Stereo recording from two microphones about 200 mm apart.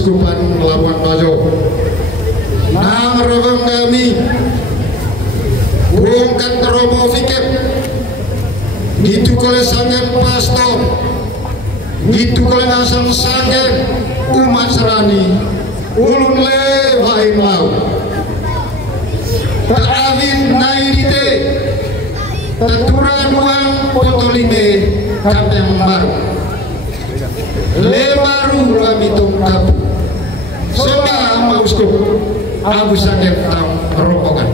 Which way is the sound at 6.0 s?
60° left (ahead or behind).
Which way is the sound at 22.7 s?
65° left (ahead or behind).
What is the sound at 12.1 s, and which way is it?
A man's voice, 60° left (ahead or behind).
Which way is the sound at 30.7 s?
65° left (ahead or behind).